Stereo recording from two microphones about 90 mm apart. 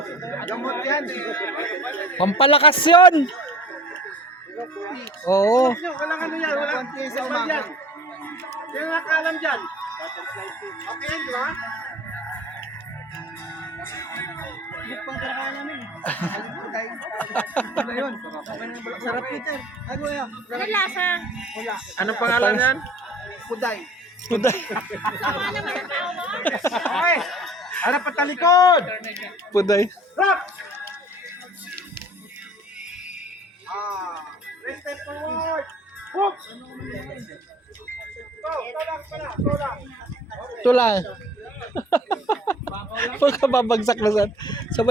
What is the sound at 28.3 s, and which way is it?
Speech, 40° left (ahead or behind).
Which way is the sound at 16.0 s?
20° left (ahead or behind).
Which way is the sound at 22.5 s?
20° left (ahead or behind).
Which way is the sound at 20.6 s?
20° left (ahead or behind).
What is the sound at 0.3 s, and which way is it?
Speech, 25° left (ahead or behind).